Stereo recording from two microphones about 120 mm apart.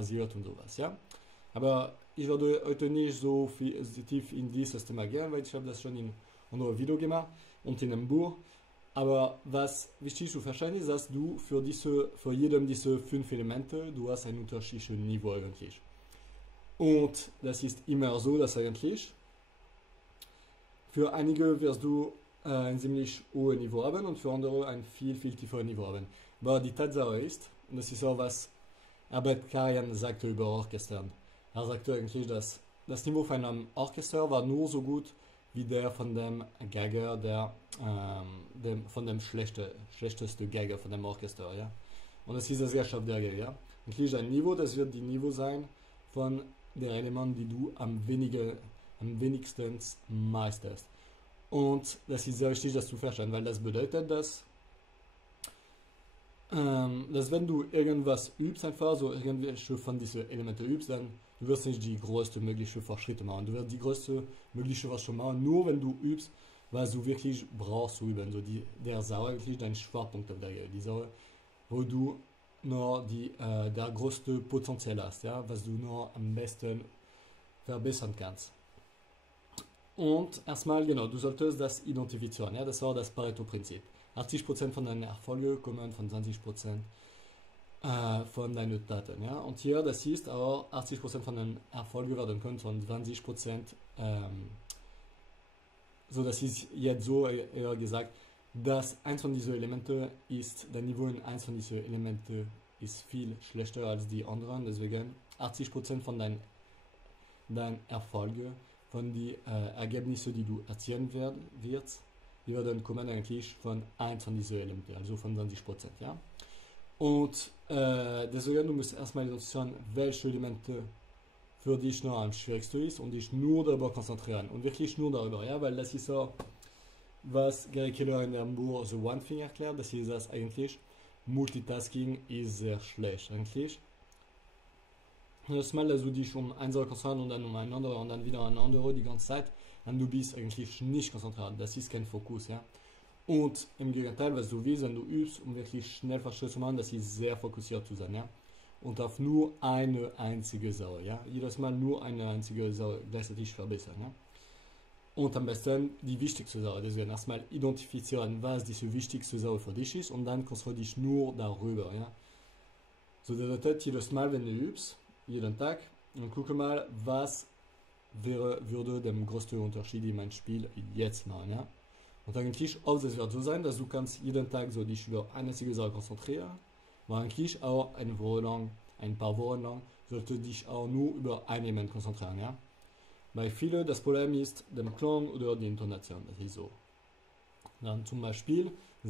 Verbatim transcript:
und sowas, ja. Aber ich würde heute nicht so viel, tief in dieses Thema gehen, weil ich habe das schon in einem Video gemacht und in einem Buch. Aber was wichtig zu verstehen ist, dass du für, diese, für jedem dieser fünf Elemente, du hast ein unterschiedliches Niveau eigentlich. Und das ist immer so, dass eigentlich für einige wirst du äh, ein ziemlich hohes Niveau haben und für andere ein viel, viel tieferes Niveau haben. Aber die Tatsache ist, und das ist auch was Herbert Karajan sagte über Orchester. Er sagte eigentlich, dass das Niveau von einem Orchester war nur so gut wie der von dem Geiger, der, ähm, dem, von dem schlechte, schlechteste Geiger von dem Orchester. Ja? Und das ist das Geschaft der Geiger. Ja? Eigentlich ein Niveau, das wird die Niveau sein von der Element, die du am, wenige, am wenigsten meisterst. Und das ist sehr wichtig, das zu verstehen, weil das bedeutet, dass, ähm, dass wenn du irgendwas übst, einfach so irgendwelche von diesen Elementen übst, dann du wirst nicht die größte mögliche Fortschritte machen. Du wirst die größte mögliche Fortschritte machen, nur wenn du übst, was du wirklich brauchst zu üben. So die, der Sau eigentlich dein Schwachpunkt auf der Geiger, die Sau, wo du nur die, äh, der größte Potenzial hast, ja, was du nur am besten verbessern kannst. Und erstmal, genau, du solltest das identifizieren, ja, das war das Pareto-Prinzip. achtzig Prozent von deinen Erfolgen kommen von zwanzig Prozent äh, von deinen Taten, ja. Und hier, das ist auch achtzig Prozent von den Erfolgen werden können von zwanzig Prozent. Ähm, so, das ist jetzt so eher gesagt, dass eins von diesen Elementen ist, der Niveau in eins von diesen Elementen ist viel schlechter als die anderen, deswegen achtzig Prozent von deinen dein Erfolgen, von den äh, Ergebnissen, die du erzielen werd, wirst, die werden kommen eigentlich von eins von diesen Elementen, also von zwanzig Prozent. Ja? Und äh, deswegen du musst erstmal identifizieren, welche Elemente für dich noch am schwierigsten ist und dich nur darüber konzentrieren und wirklich nur darüber, ja, weil das ist so, was Gary Keller in dem Buch The One Thing erklärt, das ist das eigentlich, Multitasking ist sehr schlecht eigentlich. Das Mal, dass du dich um eine Sache konzentrierst und dann um eine andere und dann wieder eine andere die ganze Zeit, dann du bist eigentlich nicht konzentriert, das ist kein Fokus, ja. Und im Gegenteil, was du willst, wenn du übst, um wirklich schnell Fortschritte zu machen, das ist sehr fokussiert zu sein, ja. Und auf nur eine einzige Sache, ja. Jedes Mal nur eine einzige Sache gleichzeitig verbessern, ja. Und am besten die wichtigste Sache, deswegen erstmal identifizieren, was diese wichtigste Sache für dich ist und dann konzentriere dich nur darüber, ja. So, das bedeutet, jedes Mal, wenn du übst, jeden Tag, und gucke mal, was wäre, würde der größte Unterschied in meinem Spiel jetzt machen, ja. Und eigentlich auch das wird so sein, dass du kannst jeden Tag so dich über eine einzige Sache konzentrieren, aber eigentlich auch eine Woche lang, ein paar Wochen lang, sollte dich auch nur über ein Element konzentrieren, ja. Bei vielen das Problem ist der Klang oder die Intonation, das ist so. Dann zum Beispiel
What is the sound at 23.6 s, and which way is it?
Speech, 55° right (ahead or behind).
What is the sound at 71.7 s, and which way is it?
Speech, 55° right (ahead or behind).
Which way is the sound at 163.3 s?
55° right (ahead or behind).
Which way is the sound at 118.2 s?
55° right (ahead or behind).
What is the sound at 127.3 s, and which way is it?
A man's voice, 55° right (ahead or behind).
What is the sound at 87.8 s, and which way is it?
Speech, 55° right (ahead or behind).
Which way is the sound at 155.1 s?
50° right (ahead or behind).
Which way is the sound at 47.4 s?
55° right (ahead or behind).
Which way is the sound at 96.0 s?
55° right (ahead or behind).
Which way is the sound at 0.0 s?
65° right (ahead or behind).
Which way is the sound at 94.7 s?
55° right (ahead or behind).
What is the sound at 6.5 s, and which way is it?
Speech, 70° right (ahead or behind).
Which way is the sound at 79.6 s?
50° right (ahead or behind).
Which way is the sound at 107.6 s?
55° right (ahead or behind).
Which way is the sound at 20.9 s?
55° right (ahead or behind).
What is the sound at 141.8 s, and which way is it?
Speech, 50° right (ahead or behind).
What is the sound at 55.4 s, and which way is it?
Tick-tock, 60° right (ahead or behind).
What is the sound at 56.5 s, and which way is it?
Speech, 55° right (ahead or behind).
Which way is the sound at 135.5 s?
55° right (ahead or behind).